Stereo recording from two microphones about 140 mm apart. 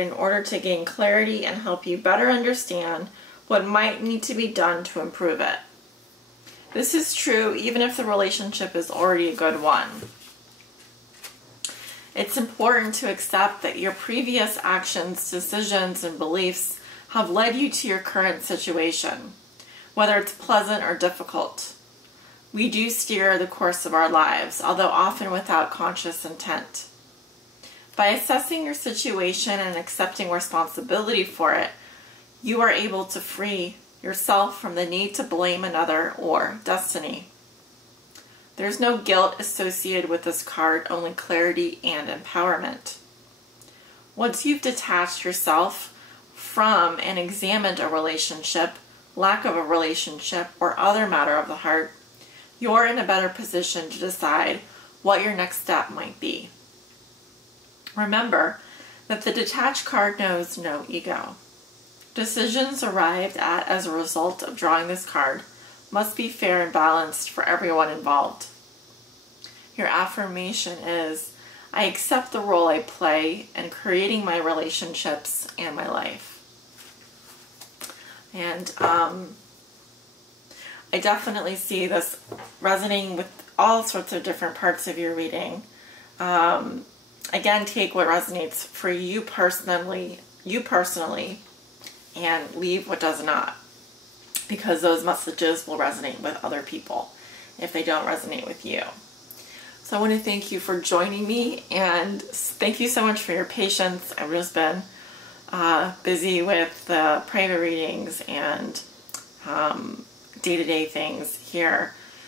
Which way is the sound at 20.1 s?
20° right (ahead or behind).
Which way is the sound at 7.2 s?
20° right (ahead or behind).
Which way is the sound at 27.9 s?
20° right (ahead or behind).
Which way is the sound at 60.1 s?
20° right (ahead or behind).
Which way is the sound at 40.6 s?
15° right (ahead or behind).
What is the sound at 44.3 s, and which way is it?
Speech, 20° left (ahead or behind).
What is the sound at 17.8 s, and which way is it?
Speech, 20° right (ahead or behind).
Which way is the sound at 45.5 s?
20° right (ahead or behind).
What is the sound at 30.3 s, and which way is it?
Speech, 20° right (ahead or behind).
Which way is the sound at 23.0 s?
20° right (ahead or behind).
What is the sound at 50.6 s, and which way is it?
Speech, 20° right (ahead or behind).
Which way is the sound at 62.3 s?
15° right (ahead or behind).